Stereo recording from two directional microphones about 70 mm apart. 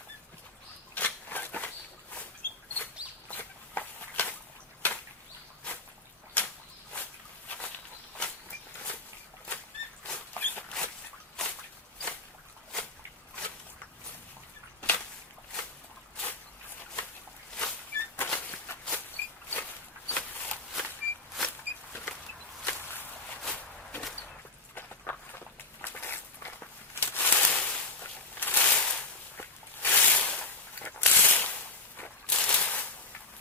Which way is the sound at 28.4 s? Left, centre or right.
Left.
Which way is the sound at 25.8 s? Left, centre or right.
Left.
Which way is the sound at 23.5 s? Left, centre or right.
Left.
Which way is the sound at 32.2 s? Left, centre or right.
Centre.